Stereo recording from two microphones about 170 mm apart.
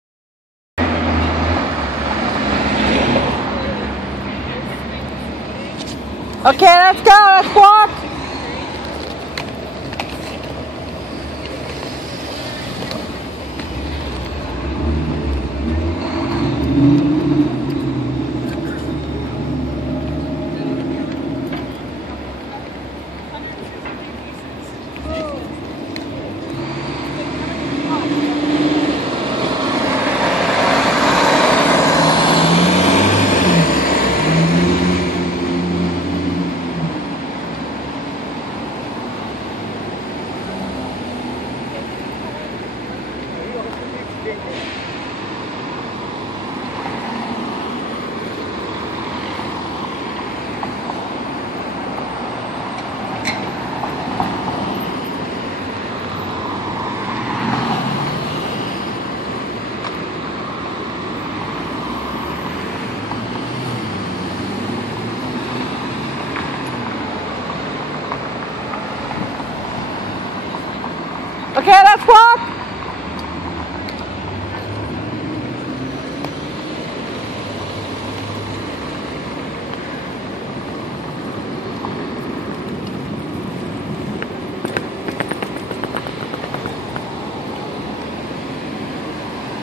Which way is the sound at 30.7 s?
Centre (ahead or behind).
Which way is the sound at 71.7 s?
10° right (ahead or behind).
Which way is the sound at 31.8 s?
20° left (ahead or behind).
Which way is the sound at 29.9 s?
10° right (ahead or behind).